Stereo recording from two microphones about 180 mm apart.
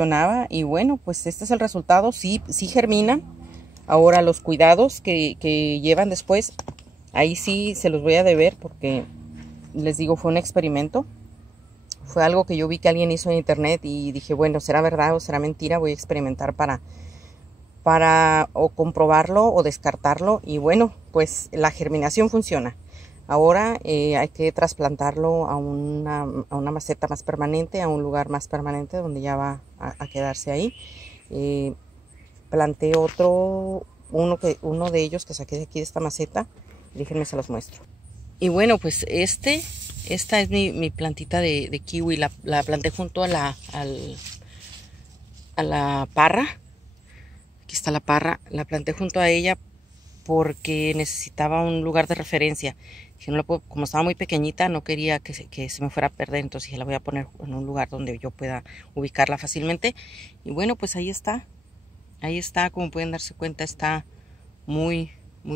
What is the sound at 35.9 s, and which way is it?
Speech, centre (ahead or behind).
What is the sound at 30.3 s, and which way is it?
Speech, 20° right (ahead or behind).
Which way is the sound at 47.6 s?
Centre (ahead or behind).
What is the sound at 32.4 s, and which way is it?
Speech, centre (ahead or behind).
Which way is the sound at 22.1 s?
15° right (ahead or behind).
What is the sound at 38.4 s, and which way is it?
Speech, centre (ahead or behind).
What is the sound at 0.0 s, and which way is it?
Speech, 15° right (ahead or behind).